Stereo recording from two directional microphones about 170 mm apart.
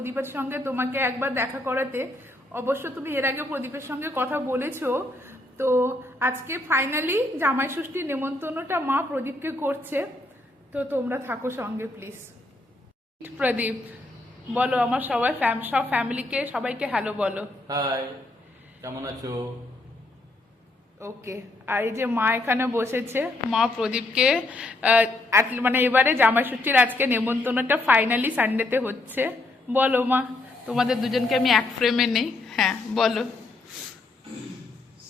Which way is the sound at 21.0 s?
15° right (ahead or behind).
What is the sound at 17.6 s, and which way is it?
A man's voice, 20° right (ahead or behind).